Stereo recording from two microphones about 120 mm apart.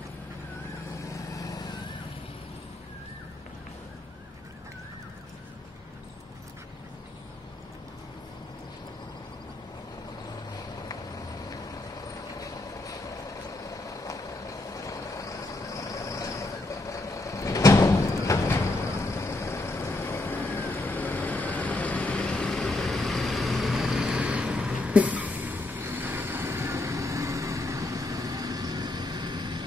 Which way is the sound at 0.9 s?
25° left (ahead or behind).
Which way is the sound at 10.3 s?
30° left (ahead or behind).